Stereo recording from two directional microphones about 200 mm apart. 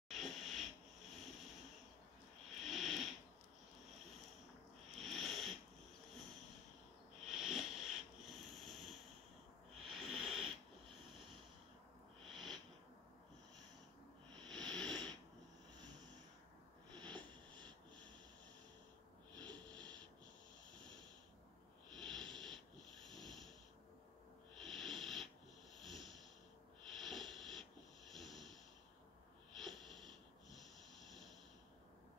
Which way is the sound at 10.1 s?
Centre (ahead or behind).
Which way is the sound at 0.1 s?
Centre (ahead or behind).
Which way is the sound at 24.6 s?
Centre (ahead or behind).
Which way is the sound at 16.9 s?
20° right (ahead or behind).